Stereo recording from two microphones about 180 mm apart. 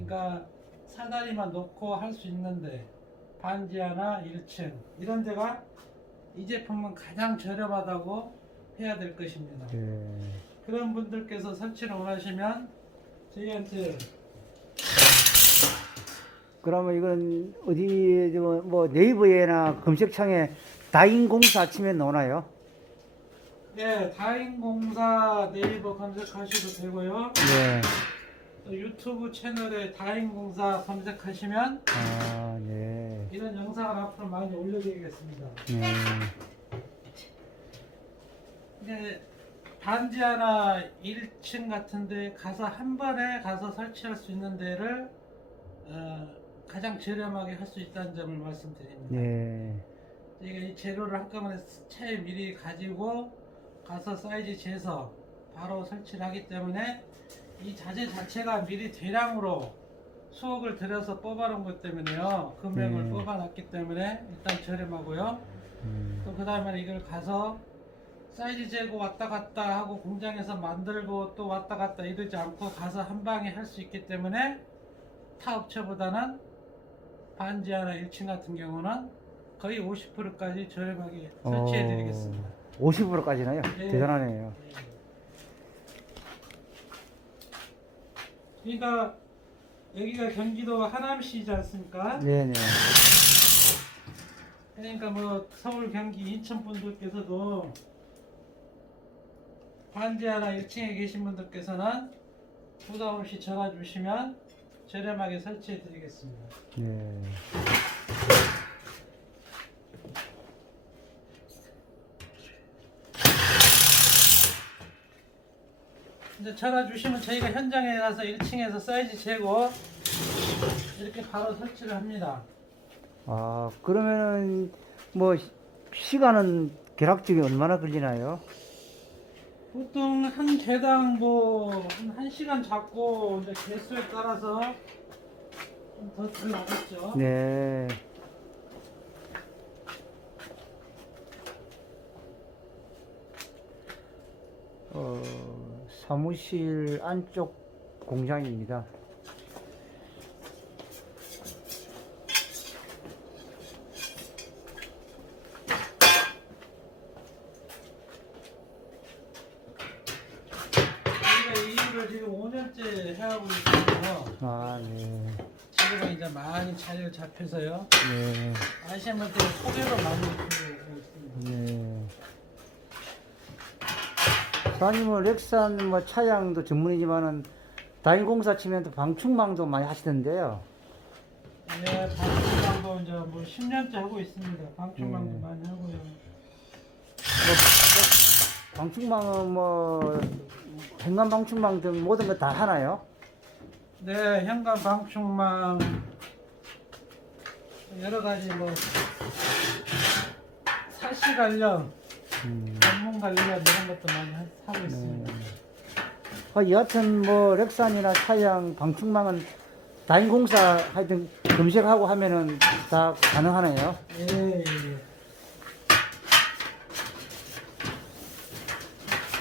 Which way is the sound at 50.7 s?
5° right (ahead or behind).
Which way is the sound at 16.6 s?
15° right (ahead or behind).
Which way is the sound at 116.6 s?
5° right (ahead or behind).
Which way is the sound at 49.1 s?
15° right (ahead or behind).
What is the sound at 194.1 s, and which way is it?
Speech, 5° right (ahead or behind).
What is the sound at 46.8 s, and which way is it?
Speech, 5° right (ahead or behind).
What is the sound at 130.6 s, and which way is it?
Speech, 25° left (ahead or behind).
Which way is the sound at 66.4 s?
5° right (ahead or behind).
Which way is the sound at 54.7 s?
Centre (ahead or behind).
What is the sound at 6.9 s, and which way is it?
Speech, 15° right (ahead or behind).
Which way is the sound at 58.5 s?
Centre (ahead or behind).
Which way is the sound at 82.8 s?
15° right (ahead or behind).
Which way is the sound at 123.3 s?
20° right (ahead or behind).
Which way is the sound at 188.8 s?
20° right (ahead or behind).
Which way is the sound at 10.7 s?
5° right (ahead or behind).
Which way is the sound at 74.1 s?
5° right (ahead or behind).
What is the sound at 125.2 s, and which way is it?
Speech, 10° right (ahead or behind).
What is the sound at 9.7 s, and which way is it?
Speech, 15° right (ahead or behind).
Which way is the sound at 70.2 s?
5° right (ahead or behind).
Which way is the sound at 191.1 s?
20° right (ahead or behind).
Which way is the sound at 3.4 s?
10° right (ahead or behind).